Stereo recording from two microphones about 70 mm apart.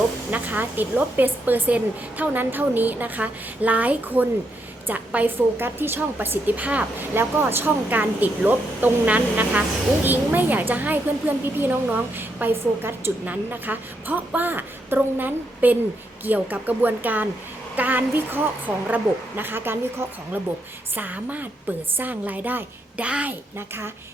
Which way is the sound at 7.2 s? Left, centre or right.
Right.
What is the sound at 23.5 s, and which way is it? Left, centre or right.
A woman's voice, right.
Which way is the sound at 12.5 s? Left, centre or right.
Right.